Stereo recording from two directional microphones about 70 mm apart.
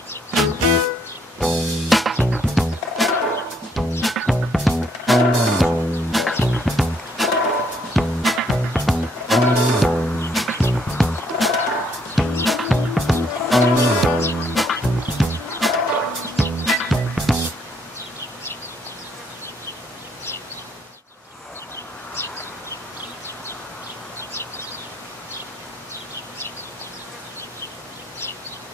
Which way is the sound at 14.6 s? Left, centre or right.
Centre.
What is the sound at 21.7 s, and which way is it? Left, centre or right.
Bird, left.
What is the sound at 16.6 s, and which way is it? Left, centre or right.
Music, centre.